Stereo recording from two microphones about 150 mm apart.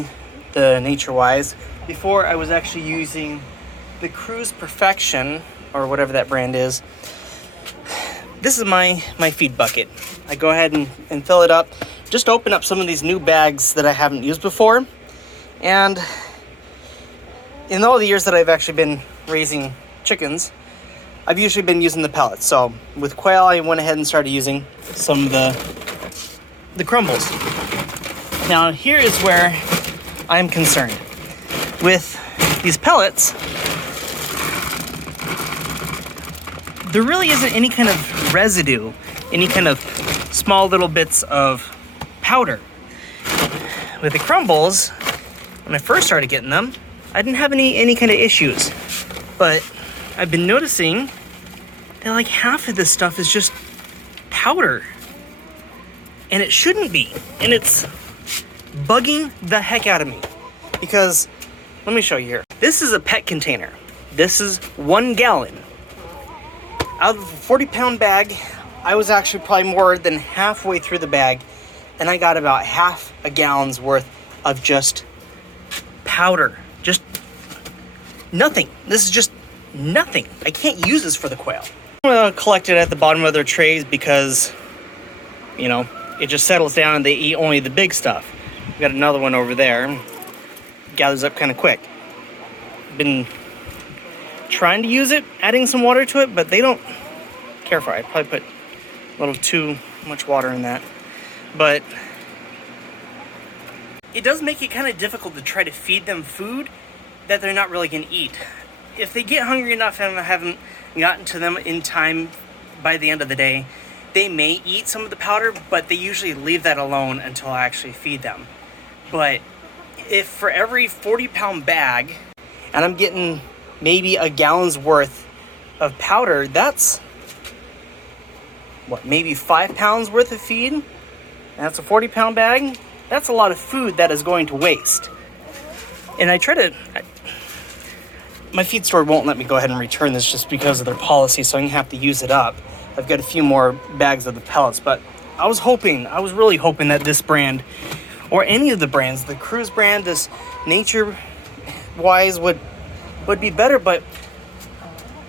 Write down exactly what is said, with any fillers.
the NatureWise. Before I was actually using the Cruise Perfection, or whatever that brand is. This is my, my feed bucket. I go ahead and, and fill it up. Just open up some of these new bags that I haven't used before. And in all the years that I've actually been raising chickens, I've usually been using the pellets. So with quail, I went ahead and started using some of the, the crumbles. Now here is where I'm concerned. With these pellets, there really isn't any kind of residue, any kind of small little bits of powder. With the crumbles, when I first started getting them, I didn't have any, any kind of issues. But I've been noticing that like half of this stuff is just powder. And it shouldn't be. And it's bugging the heck out of me. Because, let me show you here. This is a pet container. This is one gallon. Out of a forty pound bag, I was actually probably more than halfway through the bag, and I got about half a gallon's worth of just powder. Just nothing. This is just nothing. I can't use this for the quail. I'm gonna collect it at the bottom of their trays because, you know, it just settles down and they eat only the big stuff. We got another one over there. Gathers up kind of quick. Been trying to use it, adding some water to it, but they don't care for it. I probably put a little too much water in that. But it does make it kind of difficult to try to feed them food that they're not really going to eat. If they get hungry enough and I haven't gotten to them in time by the end of the day, they may eat some of the powder, but they usually leave that alone until I actually feed them. But if for every forty pound bag, and I'm getting maybe a gallon's worth of powder, that's what, maybe five pounds worth of feed? And that's a forty pound bag. That's a lot of food that is going to waste. And I try to, I, my feed store won't let me go ahead and return this just because of their policy, so I'm gonna have to use it up. I've got a few more bags of the pellets, but I was hoping, I was really hoping that this brand, or any of the brands, the Cruise brand, this NatureWise would would be better, but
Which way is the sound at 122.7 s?
20° left (ahead or behind).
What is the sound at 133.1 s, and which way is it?
A man's voice, 10° left (ahead or behind).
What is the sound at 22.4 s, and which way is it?
Speech, 20° left (ahead or behind).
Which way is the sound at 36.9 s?
5° left (ahead or behind).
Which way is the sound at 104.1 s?
15° right (ahead or behind).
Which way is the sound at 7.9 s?
20° left (ahead or behind).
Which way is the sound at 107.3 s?
15° right (ahead or behind).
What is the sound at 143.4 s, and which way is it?
A man's voice, 15° left (ahead or behind).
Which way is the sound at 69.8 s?
20° left (ahead or behind).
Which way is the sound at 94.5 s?
15° left (ahead or behind).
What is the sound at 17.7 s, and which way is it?
Speech, 25° left (ahead or behind).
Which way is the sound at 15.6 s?
25° left (ahead or behind).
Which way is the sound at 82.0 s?
5° left (ahead or behind).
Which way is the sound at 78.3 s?
20° left (ahead or behind).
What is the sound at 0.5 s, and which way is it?
Speech, 15° left (ahead or behind).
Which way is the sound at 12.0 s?
40° left (ahead or behind).